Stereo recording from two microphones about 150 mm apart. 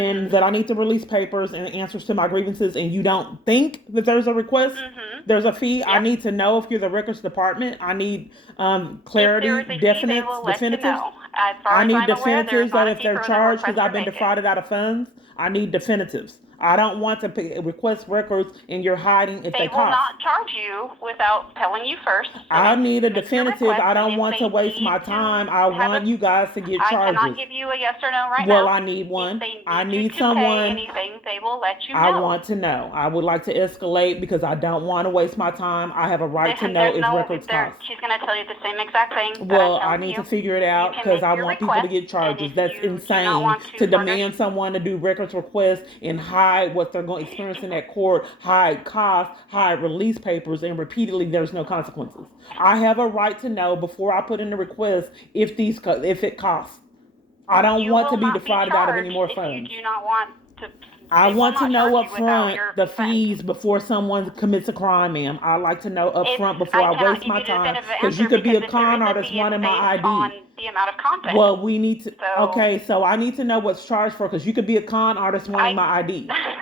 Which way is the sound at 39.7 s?
35° left (ahead or behind).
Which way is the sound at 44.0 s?
35° left (ahead or behind).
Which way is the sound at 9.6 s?
5° left (ahead or behind).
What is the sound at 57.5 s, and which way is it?
A man's voice, 35° left (ahead or behind).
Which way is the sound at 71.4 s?
30° left (ahead or behind).